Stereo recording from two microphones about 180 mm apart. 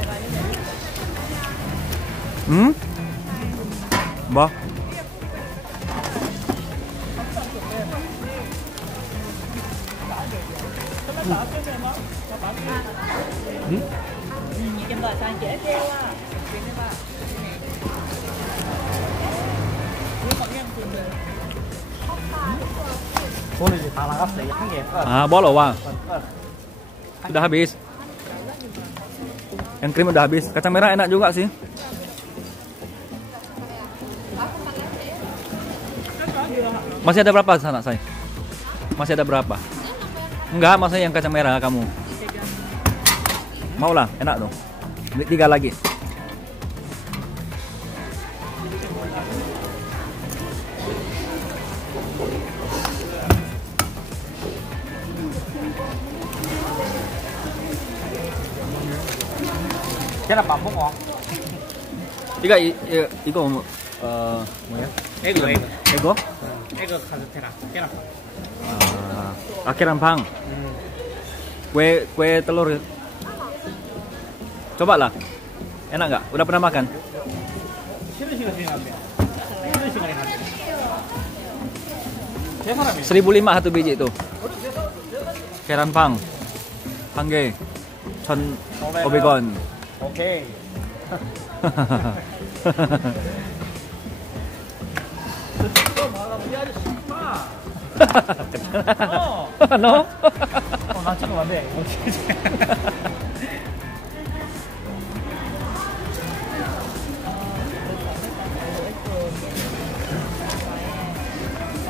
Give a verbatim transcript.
Mm? Va? Mm? Trong đời sang dễ theo à. Ah, boleh wah. Sudah habis. Yang krim udah habis. Kacang merah enak juga sih. Masih ada berapa sana, say? Masih ada berapa? Enggak, masa yang kacang merah kamu. Mau lah, enak tuh. Tiga lagi. Cái là bấm ngon. 이거 이 이거 어 뭐야? 에그 에그. 에그? 에그 카스테라. 계란빵. 아, 아 계란빵. 음. Kue kue telur. Coba lah. Enak nggak? Udah pernah makan? seribu lima satu biji itu. 계란빵. 한 개. 천오백 원. Oke. No. Oh, nanti mau ambil.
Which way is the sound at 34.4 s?
30° right (ahead or behind).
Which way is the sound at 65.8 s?
55° left (ahead or behind).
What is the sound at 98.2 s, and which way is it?
Speech, 10° left (ahead or behind).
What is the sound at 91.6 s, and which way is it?
Speech, 15° left (ahead or behind).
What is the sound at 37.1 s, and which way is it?
A man's voice, centre (ahead or behind).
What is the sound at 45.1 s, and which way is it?
Speech, 10° left (ahead or behind).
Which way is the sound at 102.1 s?
60° left (ahead or behind).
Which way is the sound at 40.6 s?
Centre (ahead or behind).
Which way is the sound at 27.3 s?
5° left (ahead or behind).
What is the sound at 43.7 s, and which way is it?
A man's voice, 10° left (ahead or behind).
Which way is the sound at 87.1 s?
10° left (ahead or behind).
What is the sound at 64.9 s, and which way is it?
Speech, 75° left (ahead or behind).